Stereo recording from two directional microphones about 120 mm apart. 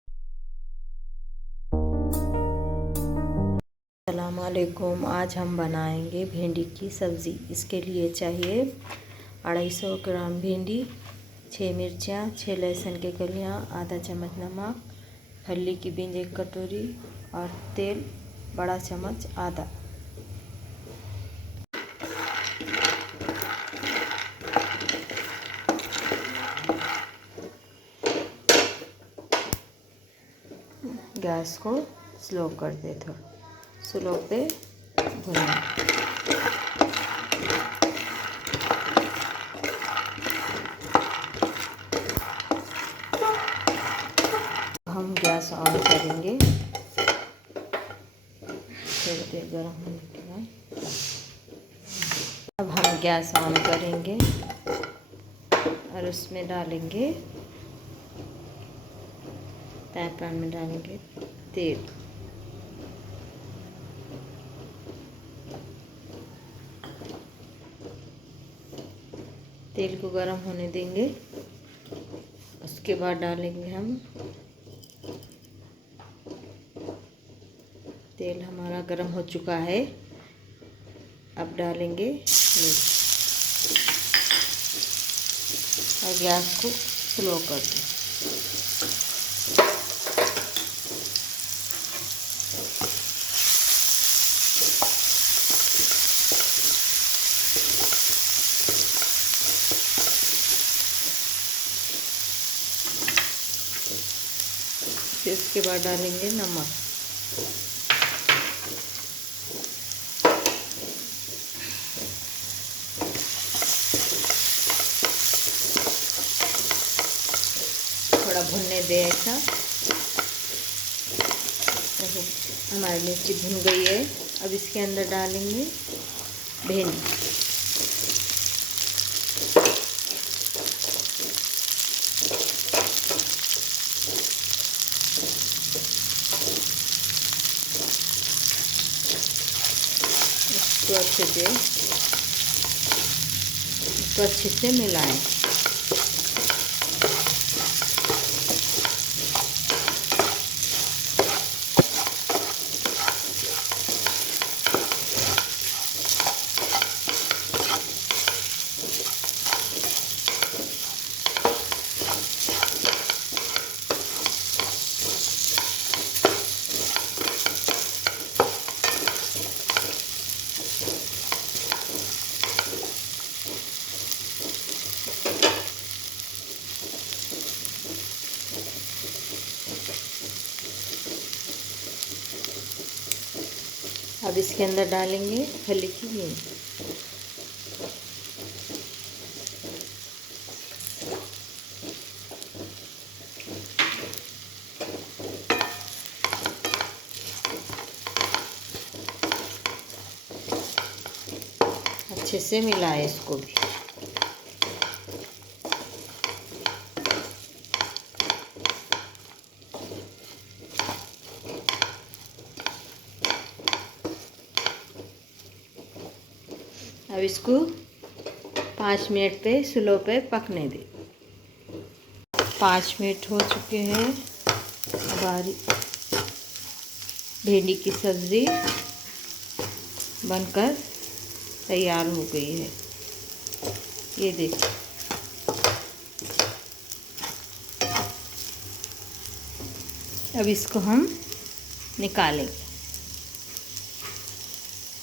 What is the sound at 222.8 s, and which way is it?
Stir, centre (ahead or behind).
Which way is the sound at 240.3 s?
Centre (ahead or behind).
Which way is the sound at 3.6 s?
5° left (ahead or behind).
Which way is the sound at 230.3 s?
5° right (ahead or behind).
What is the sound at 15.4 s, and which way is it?
A woman's voice, 5° left (ahead or behind).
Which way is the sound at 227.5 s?
Centre (ahead or behind).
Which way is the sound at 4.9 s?
Centre (ahead or behind).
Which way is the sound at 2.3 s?
55° left (ahead or behind).